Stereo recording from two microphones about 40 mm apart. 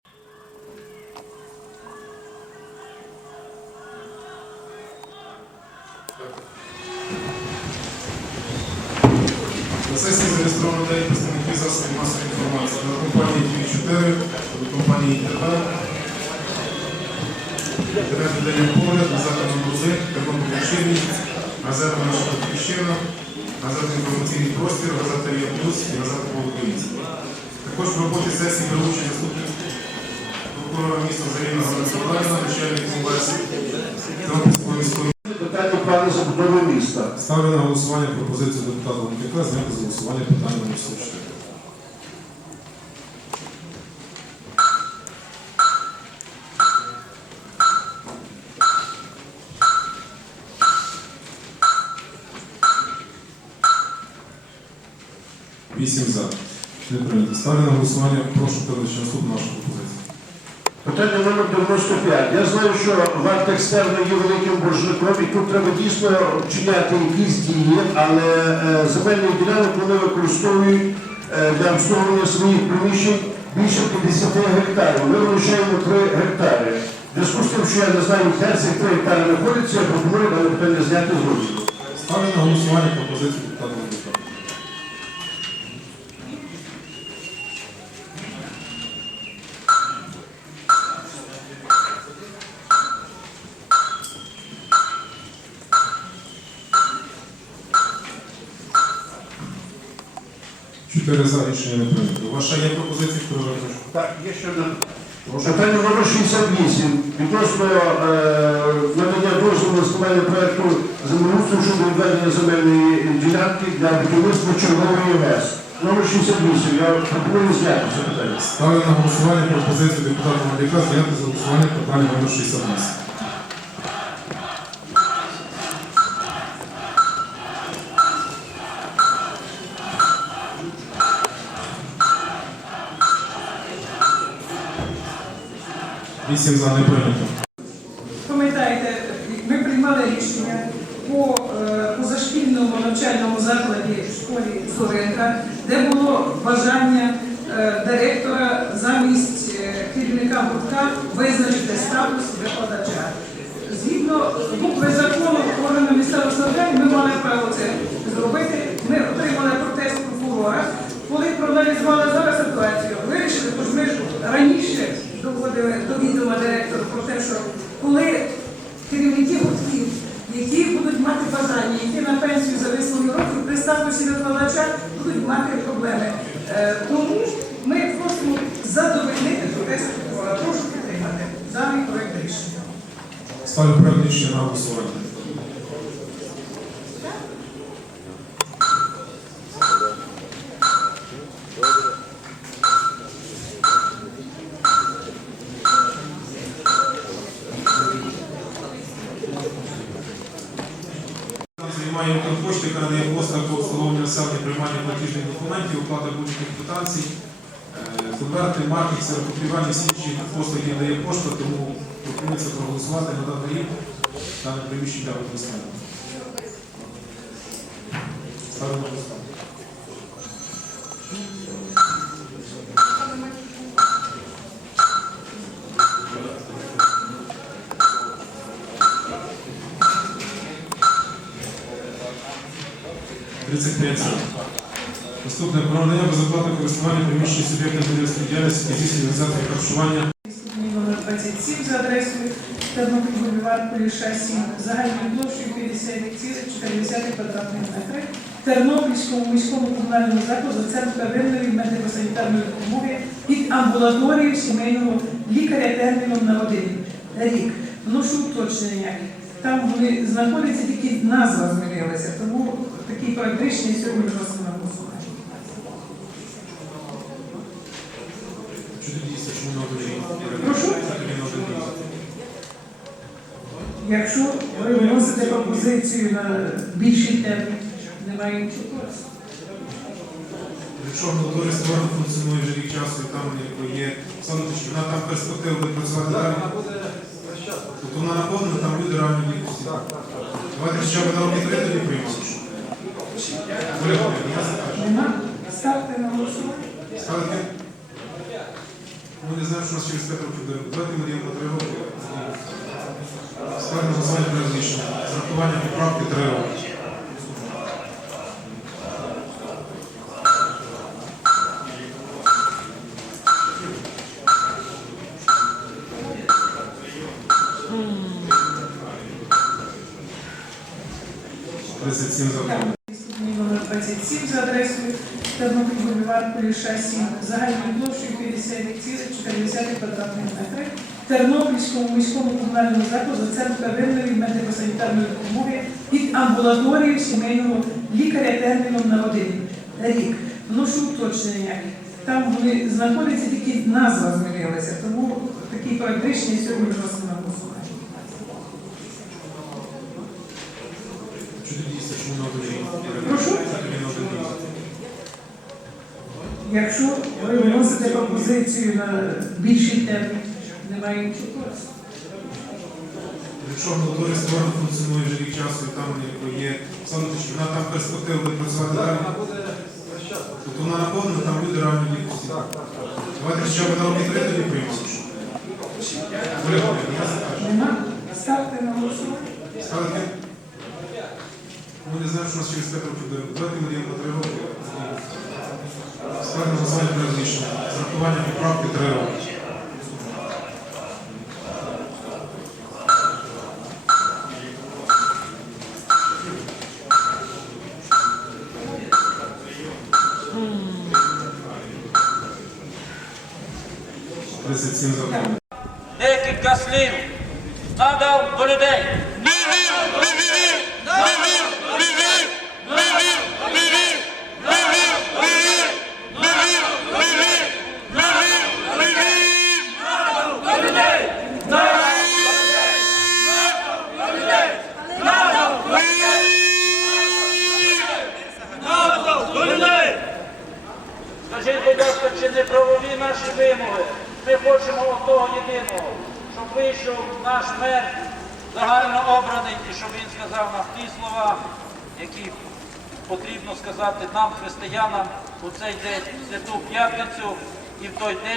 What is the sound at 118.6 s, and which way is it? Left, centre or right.
A man's voice, centre.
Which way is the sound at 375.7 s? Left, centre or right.
Centre.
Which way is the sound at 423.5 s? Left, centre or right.
Right.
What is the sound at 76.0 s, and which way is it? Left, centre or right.
A man's voice, centre.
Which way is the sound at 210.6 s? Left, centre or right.
Centre.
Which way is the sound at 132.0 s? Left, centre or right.
Right.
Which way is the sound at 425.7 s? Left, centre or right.
Right.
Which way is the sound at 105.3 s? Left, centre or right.
Centre.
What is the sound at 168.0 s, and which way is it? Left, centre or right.
A man's voice, centre.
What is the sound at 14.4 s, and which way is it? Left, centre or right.
Speech, centre.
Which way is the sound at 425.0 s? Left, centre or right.
Right.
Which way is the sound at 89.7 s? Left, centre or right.
Right.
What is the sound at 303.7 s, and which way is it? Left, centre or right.
A man's voice, centre.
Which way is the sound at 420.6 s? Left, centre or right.
Right.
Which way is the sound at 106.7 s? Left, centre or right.
Centre.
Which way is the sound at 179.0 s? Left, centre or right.
Centre.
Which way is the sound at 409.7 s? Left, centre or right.
Centre.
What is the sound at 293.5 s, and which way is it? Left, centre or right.
A man's voice, centre.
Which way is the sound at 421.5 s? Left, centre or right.
Right.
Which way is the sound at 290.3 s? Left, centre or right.
Centre.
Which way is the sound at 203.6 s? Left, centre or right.
Centre.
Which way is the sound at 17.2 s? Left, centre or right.
Centre.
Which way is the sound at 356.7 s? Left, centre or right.
Centre.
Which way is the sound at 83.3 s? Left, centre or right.
Centre.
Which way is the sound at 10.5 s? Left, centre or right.
Centre.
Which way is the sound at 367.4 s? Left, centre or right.
Centre.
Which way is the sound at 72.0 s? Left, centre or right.
Centre.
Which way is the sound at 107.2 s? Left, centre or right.
Right.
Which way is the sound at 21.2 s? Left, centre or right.
Centre.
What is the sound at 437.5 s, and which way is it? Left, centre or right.
A man's voice, centre.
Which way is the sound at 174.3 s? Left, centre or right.
Centre.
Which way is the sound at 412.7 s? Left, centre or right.
Centre.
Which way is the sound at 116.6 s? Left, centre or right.
Centre.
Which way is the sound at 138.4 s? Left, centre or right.
Centre.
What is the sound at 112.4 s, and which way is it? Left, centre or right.
Mantra, centre.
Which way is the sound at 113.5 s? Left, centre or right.
Centre.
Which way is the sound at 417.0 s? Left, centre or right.
Right.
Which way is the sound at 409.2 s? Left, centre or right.
Centre.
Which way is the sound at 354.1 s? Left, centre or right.
Centre.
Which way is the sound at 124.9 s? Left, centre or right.
Right.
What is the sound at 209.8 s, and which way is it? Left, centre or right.
Speech, centre.